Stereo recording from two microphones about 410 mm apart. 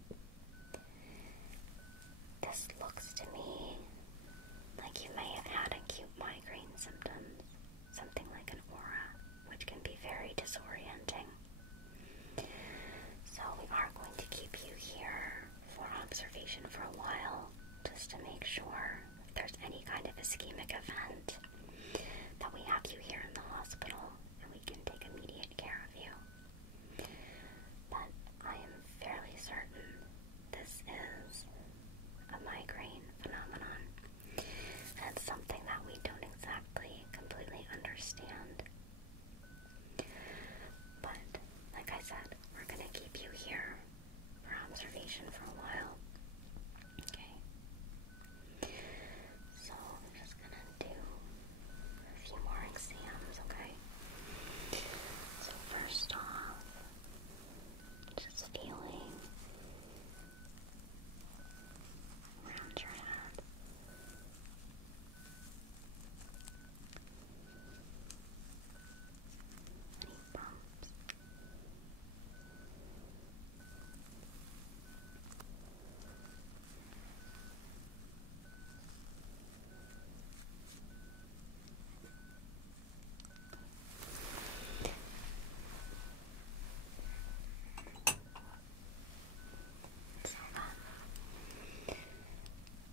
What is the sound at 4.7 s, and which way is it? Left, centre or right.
Whispering, centre.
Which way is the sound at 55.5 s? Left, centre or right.
Centre.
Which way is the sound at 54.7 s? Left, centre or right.
Centre.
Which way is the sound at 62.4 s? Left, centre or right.
Centre.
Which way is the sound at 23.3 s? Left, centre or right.
Centre.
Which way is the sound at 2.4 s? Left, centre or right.
Centre.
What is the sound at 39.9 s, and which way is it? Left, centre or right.
Whispering, right.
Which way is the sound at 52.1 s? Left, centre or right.
Right.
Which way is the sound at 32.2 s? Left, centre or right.
Centre.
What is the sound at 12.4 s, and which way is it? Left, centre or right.
Whispering, centre.